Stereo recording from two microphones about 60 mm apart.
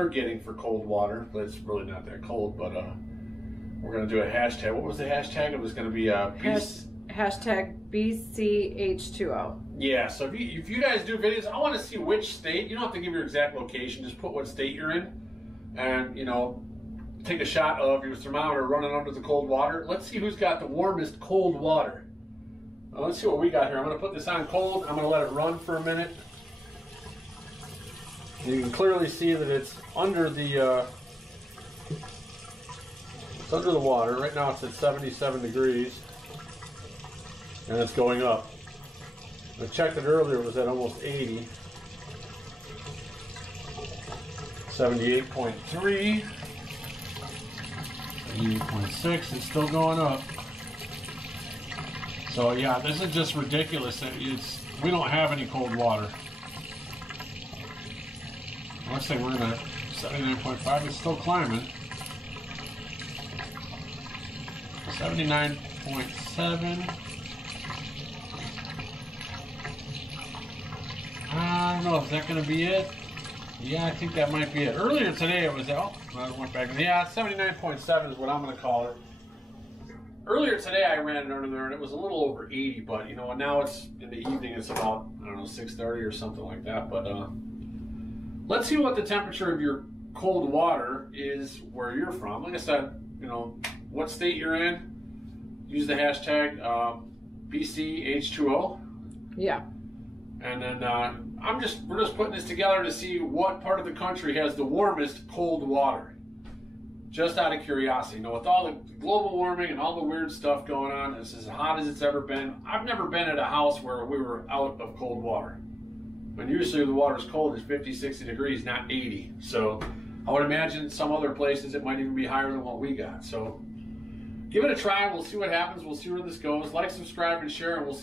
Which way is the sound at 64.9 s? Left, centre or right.
Centre.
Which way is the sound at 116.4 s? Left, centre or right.
Centre.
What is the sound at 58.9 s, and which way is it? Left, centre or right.
Speech, centre.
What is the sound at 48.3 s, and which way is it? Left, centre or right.
Speech, centre.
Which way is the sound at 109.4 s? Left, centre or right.
Centre.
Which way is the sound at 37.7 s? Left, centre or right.
Right.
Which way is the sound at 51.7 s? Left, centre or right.
Right.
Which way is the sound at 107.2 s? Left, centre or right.
Centre.